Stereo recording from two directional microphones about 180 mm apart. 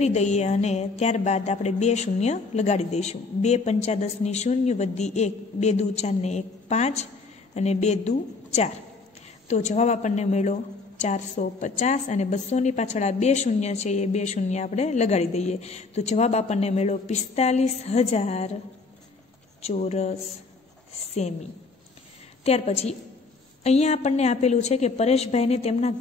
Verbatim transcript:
દઈએ અને ત્યારબાદ આપણે બે શૂન્ય લગાડી દઈશું. બે પંચા દસ ની શૂન્ય વધી એક, બે દુ ચાર ને એક પાંચ અને બે દુ ચાર. તો જવાબ આપણને મળ્યો ચારસો પચાસ અને બસો ની પાછળ આ બે શૂન્ય છે એ બે શૂન્ય આપણે લગાડી દઈએ તો જવાબ આપણને મળ્યો પિસ્તાલીસ હજાર ચોરસ સેમી. ત્યાર પછી અહીંયા આપણને આપેલું છે કે પરેશભાઈને તેમના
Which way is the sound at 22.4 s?
35° left (ahead or behind).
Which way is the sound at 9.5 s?
40° left (ahead or behind).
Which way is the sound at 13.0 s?
40° left (ahead or behind).